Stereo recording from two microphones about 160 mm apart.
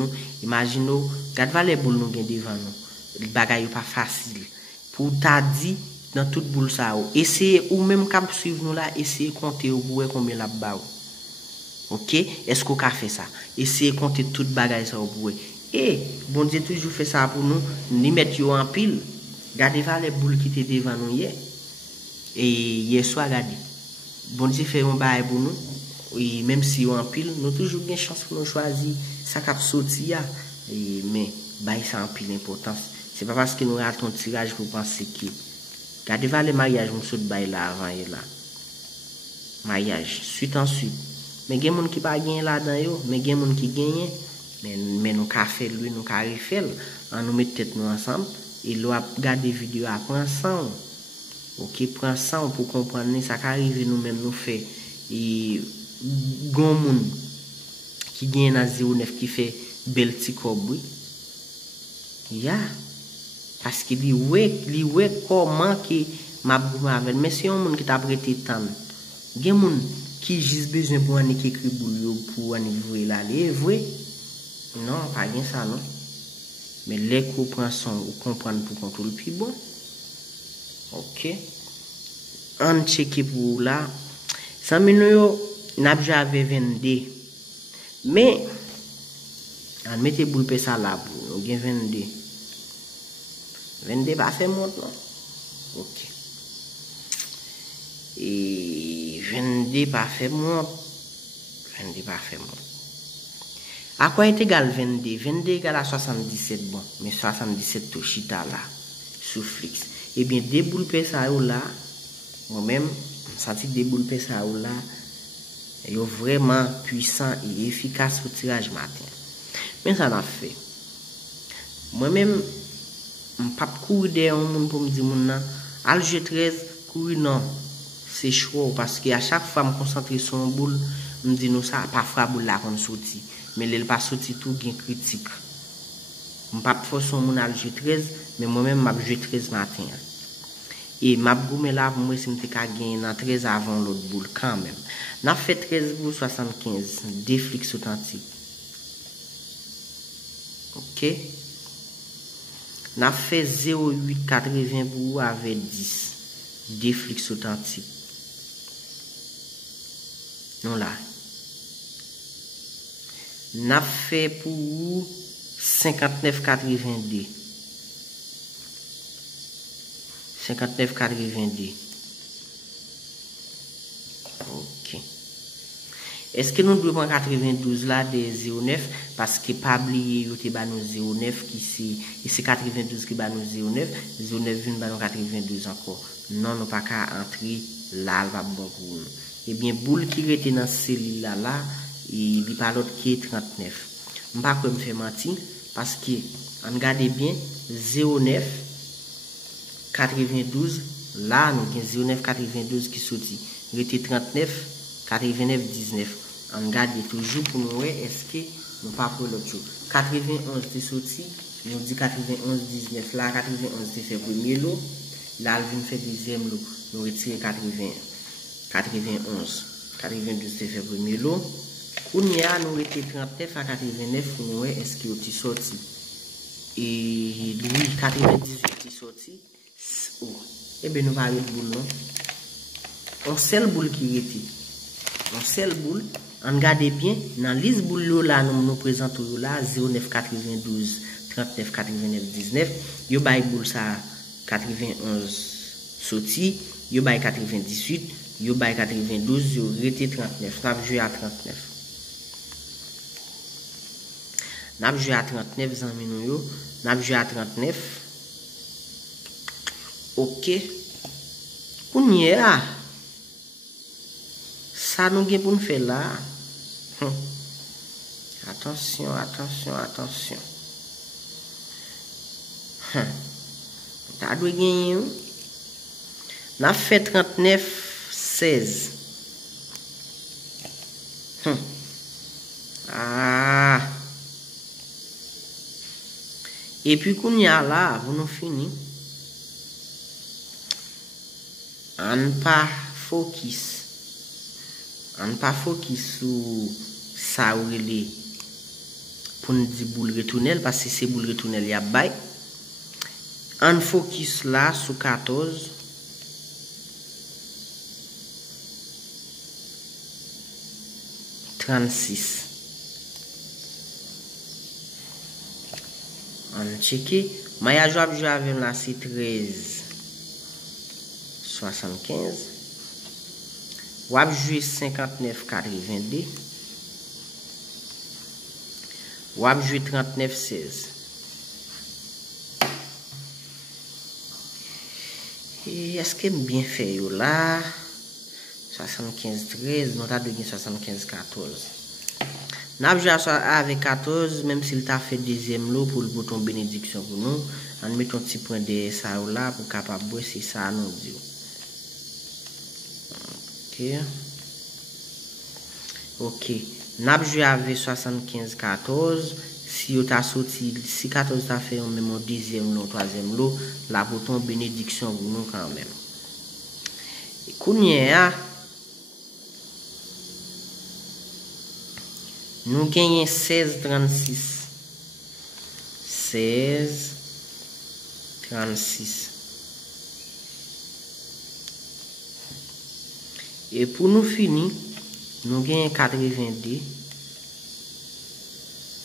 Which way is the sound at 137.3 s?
10° left (ahead or behind).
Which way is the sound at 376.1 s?
Centre (ahead or behind).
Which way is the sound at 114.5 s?
25° left (ahead or behind).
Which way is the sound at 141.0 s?
10° left (ahead or behind).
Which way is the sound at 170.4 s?
5° left (ahead or behind).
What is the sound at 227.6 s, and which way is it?
Speech, 65° right (ahead or behind).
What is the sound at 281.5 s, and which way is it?
Speech, 5° right (ahead or behind).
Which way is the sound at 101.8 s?
10° left (ahead or behind).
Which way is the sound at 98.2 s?
5° left (ahead or behind).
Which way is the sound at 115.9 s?
10° left (ahead or behind).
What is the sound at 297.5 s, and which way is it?
Speech, 5° left (ahead or behind).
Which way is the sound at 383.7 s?
5° left (ahead or behind).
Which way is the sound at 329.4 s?
Centre (ahead or behind).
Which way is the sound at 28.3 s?
25° left (ahead or behind).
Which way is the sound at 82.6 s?
15° left (ahead or behind).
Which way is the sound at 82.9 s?
Centre (ahead or behind).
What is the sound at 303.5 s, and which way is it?
Speech, 5° left (ahead or behind).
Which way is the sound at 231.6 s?
60° right (ahead or behind).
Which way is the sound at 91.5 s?
15° left (ahead or behind).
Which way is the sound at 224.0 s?
20° left (ahead or behind).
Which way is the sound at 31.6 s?
10° left (ahead or behind).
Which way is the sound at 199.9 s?
5° left (ahead or behind).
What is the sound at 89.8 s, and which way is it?
Speech, 10° left (ahead or behind).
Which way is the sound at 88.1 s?
5° right (ahead or behind).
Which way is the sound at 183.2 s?
10° left (ahead or behind).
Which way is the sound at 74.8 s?
10° left (ahead or behind).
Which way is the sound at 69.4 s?
5° left (ahead or behind).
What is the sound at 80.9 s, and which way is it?
Speech, 10° left (ahead or behind).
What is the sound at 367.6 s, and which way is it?
Speech, centre (ahead or behind).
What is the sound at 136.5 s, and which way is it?
Speech, 5° left (ahead or behind).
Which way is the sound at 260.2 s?
Centre (ahead or behind).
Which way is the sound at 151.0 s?
10° left (ahead or behind).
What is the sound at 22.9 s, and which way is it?
Speech, 5° left (ahead or behind).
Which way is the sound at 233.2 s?
10° left (ahead or behind).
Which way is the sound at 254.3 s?
5° left (ahead or behind).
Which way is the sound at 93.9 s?
15° left (ahead or behind).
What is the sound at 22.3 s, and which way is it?
Speech, 5° left (ahead or behind).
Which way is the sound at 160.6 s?
5° left (ahead or behind).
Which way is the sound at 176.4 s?
10° left (ahead or behind).